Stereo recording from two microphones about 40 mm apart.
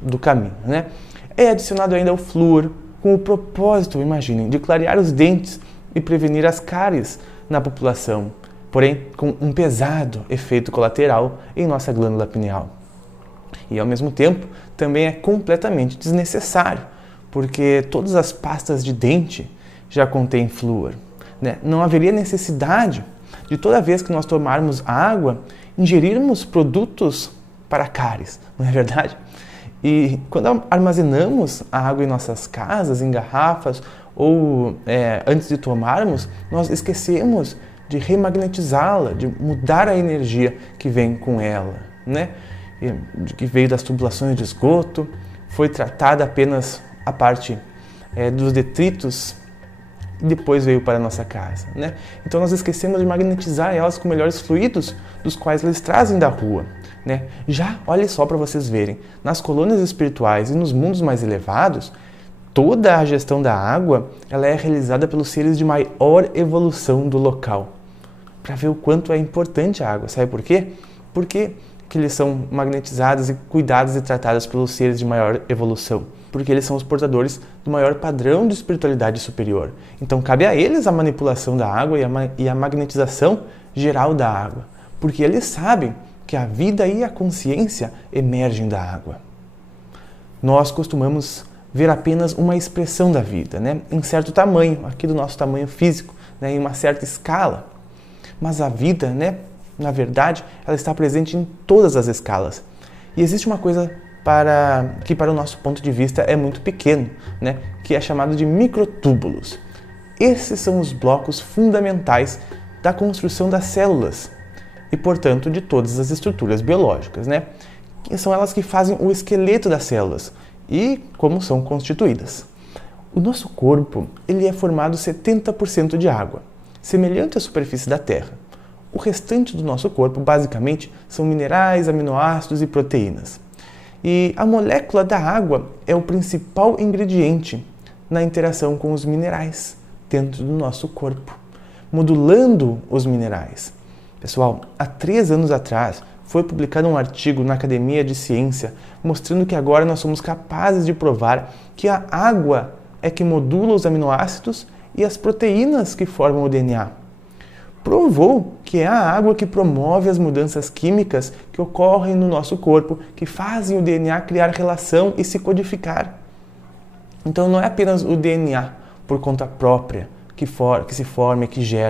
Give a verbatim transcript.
do caminho, né? É adicionado ainda o flúor, com o propósito, imaginem, de clarear os dentes e prevenir as cáries na população, porém com um pesado efeito colateral em nossa glândula pineal. E ao mesmo tempo também é completamente desnecessário, porque todas as pastas de dente já contêm flúor, né? Não haveria necessidade de toda vez que nós tomarmos água, ingerirmos produtos para cáries, não é verdade? E quando armazenamos a água em nossas casas, em garrafas, ou é, antes de tomarmos, nós esquecemos de remagnetizá-la, de mudar a energia que vem com ela, né? E, que veio das tubulações de esgoto, foi tratada apenas a parte é, dos detritos e depois veio para a nossa casa, né? Então nós esquecemos de magnetizar elas com melhores fluidos dos quais eles trazem da rua, né? Já, olha só para vocês verem, nas colônias espirituais e nos mundos mais elevados, toda a gestão da água ela é realizada pelos seres de maior evolução do local. Para ver o quanto é importante a água, sabe por quê? Porque que eles são magnetizados e cuidados e tratados pelos seres de maior evolução, porque eles são os portadores do maior padrão de espiritualidade superior. Então cabe a eles a manipulação da água e a, e a magnetização geral da água, porque eles sabem que a vida e a consciência emergem da água. Nós costumamos ver apenas uma expressão da vida, né? Em certo tamanho, aqui do nosso tamanho físico, né? Em uma certa escala, mas a vida, né? Na verdade, ela está presente em todas as escalas. E existe uma coisa para, que, para o nosso ponto de vista, é muito pequeno, né? Que é chamado de microtúbulos. Esses são os blocos fundamentais da construção das células e, portanto, de todas as estruturas biológicas, né? E são elas que fazem o esqueleto das células e como são constituídas. O nosso corpo ele é formado setenta por cento de água, semelhante à superfície da Terra. O restante do nosso corpo, basicamente, são minerais, aminoácidos e proteínas. E a molécula da água é o principal ingrediente na interação com os minerais dentro do nosso corpo, modulando os minerais. Pessoal, há três anos atrás foi publicado um artigo na Academia de Ciência mostrando que agora nós somos capazes de provar que a água é que modula os aminoácidos e as proteínas que formam o D N A. Provou que é a água que promove as mudanças químicas que ocorrem no nosso corpo, que fazem o D N A criar relação e se codificar. Então não é apenas o D N A por conta própria que, for, que se forma e que gera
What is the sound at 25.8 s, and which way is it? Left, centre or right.
A woman's voice, centre.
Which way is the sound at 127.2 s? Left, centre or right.
Centre.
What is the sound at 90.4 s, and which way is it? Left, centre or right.
Speech, centre.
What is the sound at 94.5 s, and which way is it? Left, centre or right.
Speech, left.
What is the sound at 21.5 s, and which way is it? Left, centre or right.
A woman's voice, centre.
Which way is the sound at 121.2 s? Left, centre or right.
Centre.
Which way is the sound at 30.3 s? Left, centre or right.
Centre.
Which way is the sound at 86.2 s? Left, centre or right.
Centre.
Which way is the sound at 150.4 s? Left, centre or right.
Centre.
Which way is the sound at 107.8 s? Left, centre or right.
Centre.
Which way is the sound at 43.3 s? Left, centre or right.
Centre.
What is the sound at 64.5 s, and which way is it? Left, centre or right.
Speech, centre.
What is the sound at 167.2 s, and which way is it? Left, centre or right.
A man's voice, centre.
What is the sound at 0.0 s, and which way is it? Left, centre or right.
Speech, centre.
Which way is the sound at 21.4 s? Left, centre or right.
Centre.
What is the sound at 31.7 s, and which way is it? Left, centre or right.
A woman's voice, centre.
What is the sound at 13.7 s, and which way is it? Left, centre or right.
Speech, centre.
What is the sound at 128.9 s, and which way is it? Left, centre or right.
Speech, centre.